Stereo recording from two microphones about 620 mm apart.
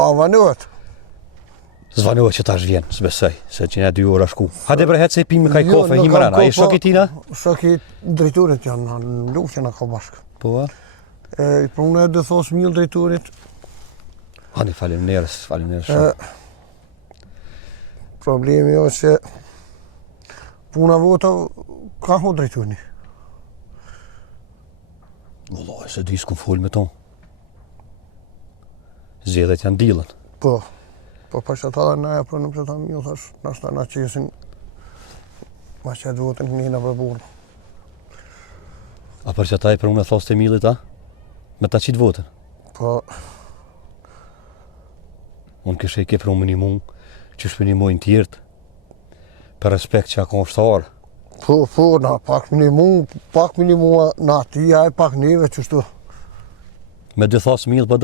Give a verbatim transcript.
Van nooit. Van nooit je thuis weer, dat is best zet je net duur als koe. Had je bij het zeepje met geen koffie hier maar aan. Je zag je Tina? Zag je drie toeren aan, dan doe je nog gebasken. Poa? Ik probeer net de volgens mij drie toeren. Ah, die vallen neer, vallen neer. Het probleem is, Puna wordt kan gewoon drie toeren. Oh, is het disco vol met ton. Zie je dat je aan dealen? Poa. Papa zat al na je plan om te gaan miljard naast de natjes en was je dood en niet naar boven. Apar zat hij plan om vast te milita met dat je dood. Pa. Onke zeker plan om niet moe, dus we niet moe inteert. Per respect ja constar. Voor voor na pak me niet moe, pak me niet moe na die hij pak niet weet je toch. Met de vast mil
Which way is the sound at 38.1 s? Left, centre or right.
Right.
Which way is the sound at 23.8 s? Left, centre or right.
Right.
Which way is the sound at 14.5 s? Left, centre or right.
Left.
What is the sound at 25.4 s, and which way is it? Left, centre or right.
Speech, left.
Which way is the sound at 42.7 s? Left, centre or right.
Right.